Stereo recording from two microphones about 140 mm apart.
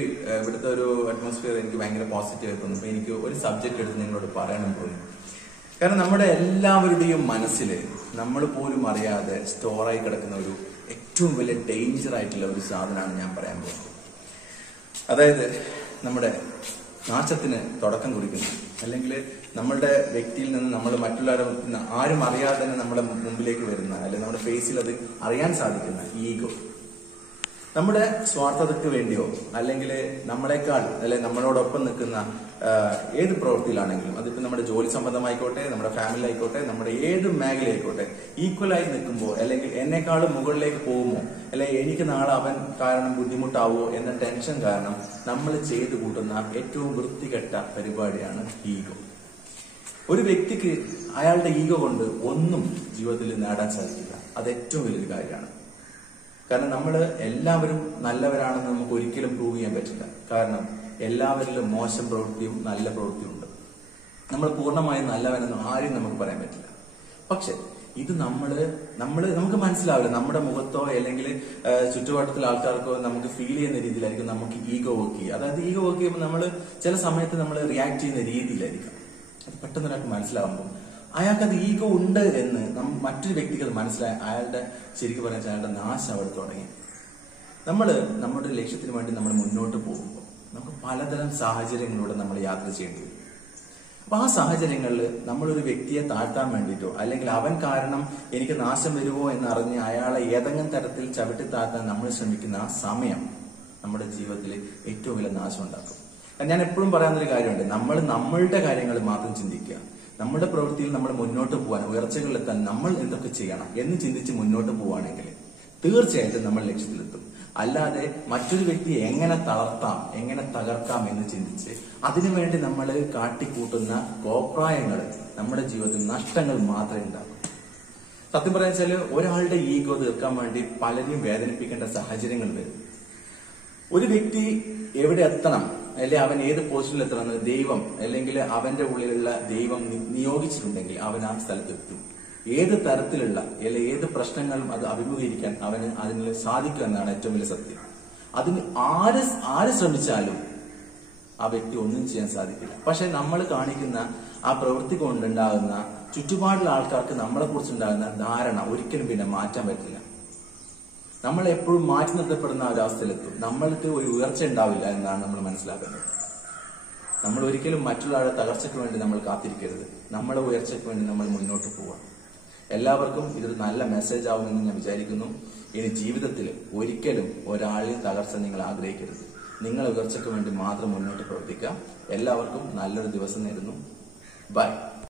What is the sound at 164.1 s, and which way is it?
A man's voice, 30° left (ahead or behind).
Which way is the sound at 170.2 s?
30° left (ahead or behind).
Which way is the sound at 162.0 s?
35° left (ahead or behind).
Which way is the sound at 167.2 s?
30° left (ahead or behind).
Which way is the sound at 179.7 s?
35° left (ahead or behind).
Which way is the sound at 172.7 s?
30° left (ahead or behind).